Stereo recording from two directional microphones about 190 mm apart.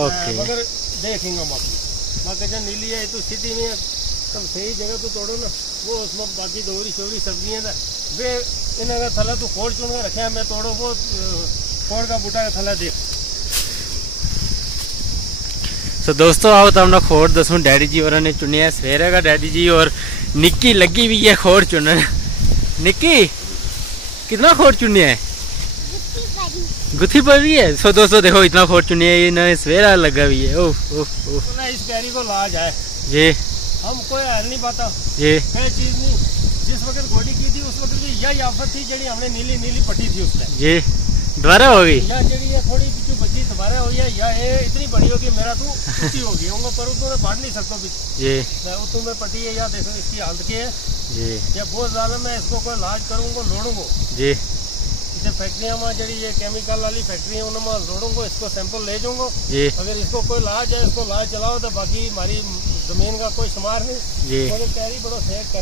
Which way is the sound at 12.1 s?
25° left (ahead or behind).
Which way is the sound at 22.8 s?
15° right (ahead or behind).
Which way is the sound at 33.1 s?
5° left (ahead or behind).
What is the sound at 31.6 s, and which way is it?
Speech, 25° left (ahead or behind).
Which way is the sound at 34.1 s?
30° left (ahead or behind).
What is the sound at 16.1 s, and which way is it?
Speech, 5° right (ahead or behind).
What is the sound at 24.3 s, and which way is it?
Speech, 25° right (ahead or behind).